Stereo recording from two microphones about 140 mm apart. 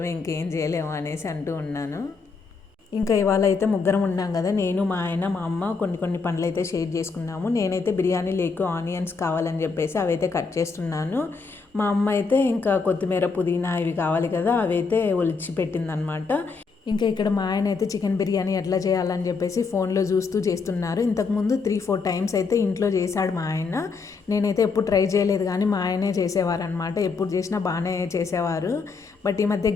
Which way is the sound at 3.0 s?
20° left (ahead or behind).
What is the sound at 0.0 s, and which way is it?
A woman's voice, 20° left (ahead or behind).